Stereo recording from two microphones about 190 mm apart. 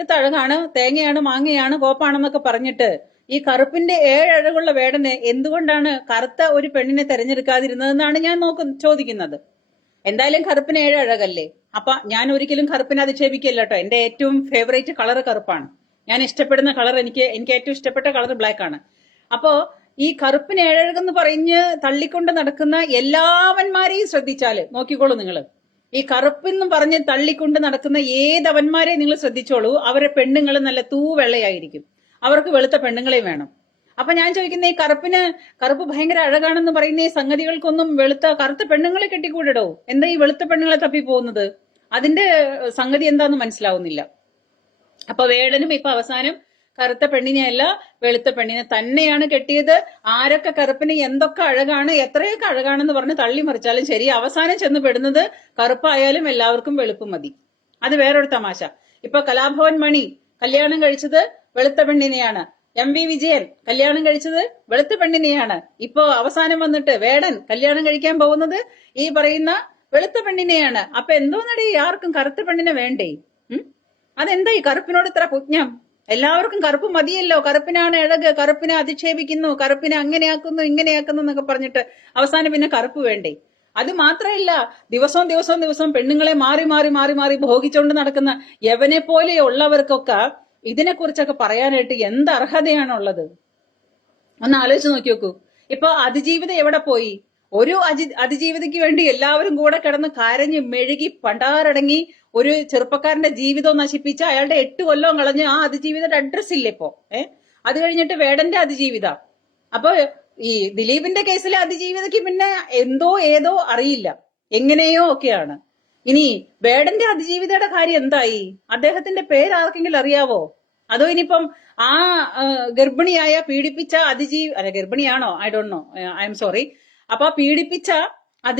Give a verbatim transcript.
തഴകാണ്, തേങ്ങയാണ്, മാങ്ങയാണ്, കോപ്പാണെന്നൊക്കെ പറഞ്ഞിട്ട് ഈ കറുപ്പിന്റെ ഏഴഴകുള്ള വേടനെ എന്തുകൊണ്ടാണ് കറുത്ത ഒരു പെണ്ണിനെ തെരഞ്ഞെടുക്കാതിരുന്നതെന്നാണ് ഞാൻ നോക്ക ചോദിക്കുന്നത്. എന്തായാലും കറുപ്പിന് ഏഴഴകല്ലേ. അപ്പൊ ഞാൻ ഒരിക്കലും കറുപ്പിനെ അധിക്ഷേപിക്കല്ല കേട്ടോ. എന്റെ ഏറ്റവും ഫേവറേറ്റ് കളർ കറുപ്പാണ്. ഞാൻ ഇഷ്ടപ്പെടുന്ന കളർ, എനിക്ക് എനിക്ക് ഏറ്റവും ഇഷ്ടപ്പെട്ട കളർ ബ്ലാക്ക് ആണ്. അപ്പോ ഈ കറുപ്പിന് ഏഴഴകെന്ന് പറഞ്ഞ് തള്ളിക്കൊണ്ട് നടക്കുന്ന എല്ലാവന്മാരെയും ശ്രദ്ധിച്ചാല് നോക്കിക്കോളൂ നിങ്ങള്. ഈ കറുപ്പെന്നും പറഞ്ഞ് തള്ളിക്കൊണ്ട് നടക്കുന്ന ഏതവന്മാരെ നിങ്ങൾ ശ്രദ്ധിച്ചോളൂ, അവരെ പെണ്ണുങ്ങൾ നല്ല തൂവെള്ളയായിരിക്കും. അവർക്ക് വെളുത്ത പെണ്ണുങ്ങളെയും വേണം. അപ്പൊ ഞാൻ ചോദിക്കുന്ന ഈ കറുപ്പിന് കറുപ്പ് ഭയങ്കര അഴകാണെന്ന് പറയുന്ന ഈ സംഗതികൾക്കൊന്നും വെളുത്ത കറുത്ത പെണ്ണുങ്ങളെ കെട്ടിക്കൂടിടോ? എന്താ ഈ വെളുത്ത പെണ്ണുങ്ങളെ തപ്പി പോകുന്നത്? അതിന്റെ സംഗതി എന്താന്ന് മനസ്സിലാവുന്നില്ല. അപ്പൊ വേടനും ഇപ്പൊ അവസാനം കറുത്ത പെണ്ണിനെയല്ല വെളുത്ത പെണ്ണിനെ തന്നെയാണ് കെട്ടിയത്. ആരൊക്കെ കറുപ്പിന് എന്തൊക്കെ അഴകാണ്, എത്രയൊക്കെ അഴകാണെന്ന് പറഞ്ഞ് തള്ളി മറിച്ചാലും ശരി, അവസാനം ചെന്ന് പെടുന്നത് കറുപ്പായാലും എല്ലാവർക്കും വെളുപ്പ് മതി. അത് വേറൊരു തമാശ. ഇപ്പൊ കലാഭവൻ മണി കല്യാണം കഴിച്ചത് വെളുത്ത പെണ്ണിനെയാണ്. എം വി വിജയൻ കല്യാണം കഴിച്ചത് വെളുത്ത പെണ്ണിനെയാണ്. ഇപ്പോ അവസാനം വന്നിട്ട് വേടൻ കല്യാണം കഴിക്കാൻ പോകുന്നത് ഈ പറയുന്ന വെളുത്ത പെണ്ണിനെയാണ്. അപ്പൊ എന്തോന്നടി ആർക്കും കറുത്ത പെണ്ണിനെ വേണ്ടേ? ഉം അതെന്താ ഈ കറുപ്പിനോട് ഇത്ര പുജ്ഞം? എല്ലാവർക്കും കറുപ്പ് മതിയല്ലോ, കറുപ്പിനാണ് അഴക്, കറുപ്പിനെ അധിക്ഷേപിക്കുന്നു, കറുപ്പിനെ അങ്ങനെയാക്കുന്നു ഇങ്ങനെയാക്കുന്നു എന്നൊക്കെ പറഞ്ഞിട്ട് അവസാനം പിന്നെ കറുപ്പ് വേണ്ടേ? അത് മാത്രമല്ല, ദിവസവും ദിവസവും ദിവസവും പെണ്ണുങ്ങളെ മാറി മാറി മാറി മാറി ഭോഗിച്ചുകൊണ്ട് നടക്കുന്ന യവനെ പോലെയുള്ളവർക്കൊക്കെ ഇതിനെക്കുറിച്ചൊക്കെ പറയാനായിട്ട് എന്ത് അർഹതയാണുള്ളത്? ഒന്ന് ആലോചിച്ച് നോക്കി നോക്കൂ. ഇപ്പൊ അതിജീവിത എവിടെ പോയി? ഒരു അതി അതിജീവിതയ്ക്ക് വേണ്ടി എല്ലാവരും കൂടെ കിടന്ന് കരഞ്ഞ് മെഴുകി പണ്ടാറടങ്ങി ഒരു ചെറുപ്പക്കാരന്റെ ജീവിതം നശിപ്പിച്ച് അയാളുടെ എട്ട് കൊല്ലവും കളഞ്ഞ് ആ അതിജീവിതയുടെ അഡ്രസ് ഇല്ല ഇപ്പോ. ഏഹ് അത് കഴിഞ്ഞിട്ട് വേടന്റെ അതിജീവിത. അപ്പൊ ഈ ദിലീപിന്റെ കേസിലെ അതിജീവിതയ്ക്ക് പിന്നെ എന്തോ ഏതോ അറിയില്ല, എങ്ങനെയോ ഒക്കെയാണ്. ഇനി വേടന്റെ അതിജീവിതയുടെ കാര്യം എന്തായി? അദ്ദേഹത്തിന്റെ പേര് ആർക്കെങ്കിലും അറിയാവോ? അതോ ഇനിയിപ്പം ആ ഗർഭിണിയായ പീഡിപ്പിച്ച അതിജീവി അല്ല ഗർഭിണിയാണോ I don't know, I am sorry. അപ്പൊ പീഡിപ്പിച്ച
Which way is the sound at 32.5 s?
20° right (ahead or behind).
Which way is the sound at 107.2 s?
15° right (ahead or behind).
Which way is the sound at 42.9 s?
20° right (ahead or behind).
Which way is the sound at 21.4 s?
20° right (ahead or behind).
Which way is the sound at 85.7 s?
20° right (ahead or behind).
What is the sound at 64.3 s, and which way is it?
Speech, 20° right (ahead or behind).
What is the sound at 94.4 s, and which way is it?
A woman's voice, 20° right (ahead or behind).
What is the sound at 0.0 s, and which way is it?
A woman's voice, 20° right (ahead or behind).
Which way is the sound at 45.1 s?
20° right (ahead or behind).